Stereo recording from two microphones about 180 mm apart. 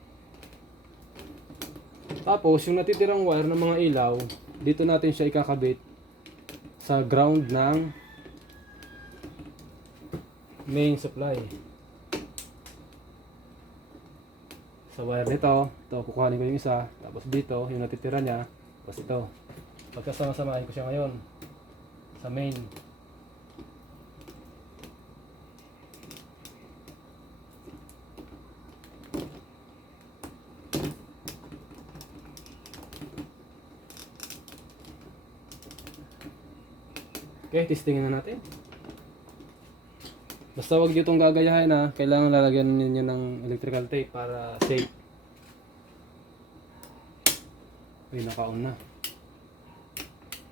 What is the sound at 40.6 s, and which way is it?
Speech, 40° right (ahead or behind).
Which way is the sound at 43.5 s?
55° right (ahead or behind).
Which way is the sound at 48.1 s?
50° right (ahead or behind).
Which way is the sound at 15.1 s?
50° right (ahead or behind).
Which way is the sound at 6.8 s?
60° right (ahead or behind).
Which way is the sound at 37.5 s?
50° right (ahead or behind).